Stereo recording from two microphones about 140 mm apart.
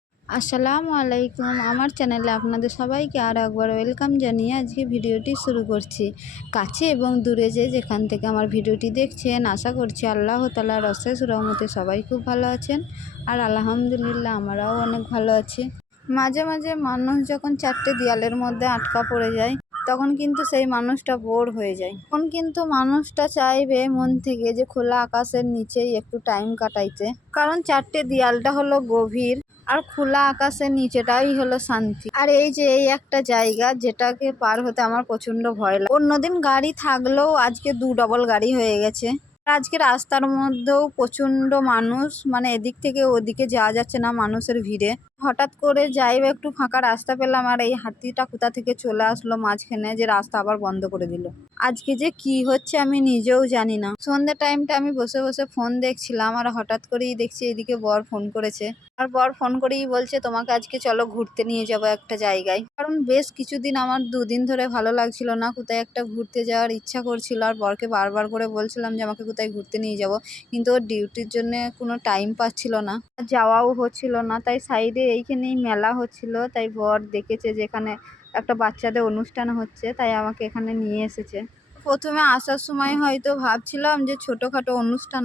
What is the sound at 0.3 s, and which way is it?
Speech, 65° left (ahead or behind).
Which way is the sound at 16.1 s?
20° left (ahead or behind).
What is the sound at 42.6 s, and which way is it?
Speech, 10° left (ahead or behind).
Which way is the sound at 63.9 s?
Centre (ahead or behind).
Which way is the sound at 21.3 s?
15° left (ahead or behind).